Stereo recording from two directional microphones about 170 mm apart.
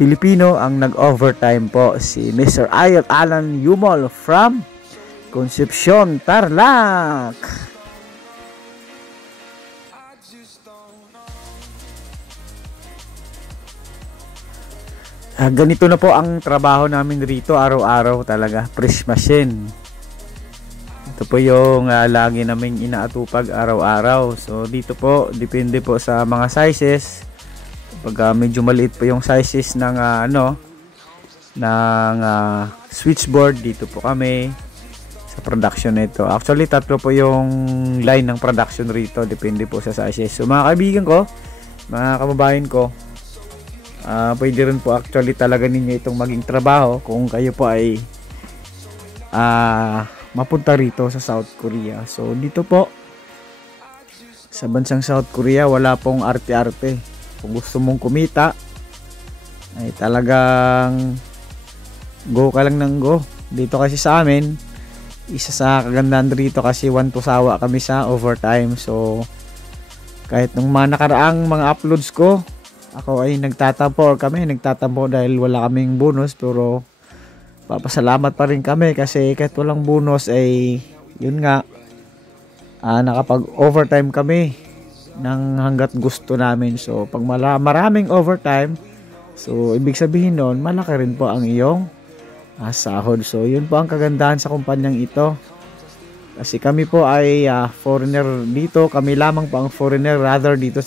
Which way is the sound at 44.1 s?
15° left (ahead or behind).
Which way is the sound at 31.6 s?
20° left (ahead or behind).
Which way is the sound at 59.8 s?
Centre (ahead or behind).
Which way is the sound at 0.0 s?
15° left (ahead or behind).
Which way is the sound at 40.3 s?
15° left (ahead or behind).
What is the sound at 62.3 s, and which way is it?
Speech, centre (ahead or behind).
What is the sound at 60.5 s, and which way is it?
Speech, 5° left (ahead or behind).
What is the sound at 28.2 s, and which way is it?
Speech, 15° left (ahead or behind).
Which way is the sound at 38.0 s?
15° left (ahead or behind).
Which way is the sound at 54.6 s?
5° left (ahead or behind).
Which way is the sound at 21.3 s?
15° left (ahead or behind).